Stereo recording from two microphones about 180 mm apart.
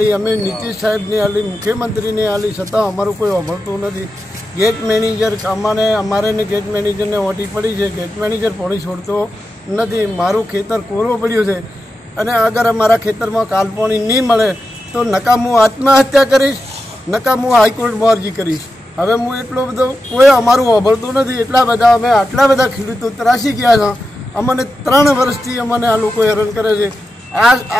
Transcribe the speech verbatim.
અમે નીતિશ સાહેબને આલી, મુખ્યમંત્રીને આલી, છતાં અમારું કોઈ સાંભળતું નથી. ગેટ મેનેજર અમારે અમારે ને ગેટ મેનેજરને ઓટી પડી છે. ગેટ મેનેજર પાણી છોડતો નથી. મારું ખેતર કોરું પડ્યું છે અને અગર અમારા ખેતરમાં કાલ પાણી નહીં મળે તો નકામ હું આત્મહત્યા કરીશ, નકામ હું હાઈકોર્ટમાં અરજી કરીશ. હવે હું એટલો બધો કોઈ અમારું સાંભળતું નથી. એટલા બધા અમે આટલા બધા ખેડૂતો ત્રાસી ગયા છે. અમને ત્રણ વર્ષથી અમને આ લોકો હેરાન કરે છે. આ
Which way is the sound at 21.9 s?
Centre (ahead or behind).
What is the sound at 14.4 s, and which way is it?
Speech, 5° right (ahead or behind).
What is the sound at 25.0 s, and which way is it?
Speech, 15° left (ahead or behind).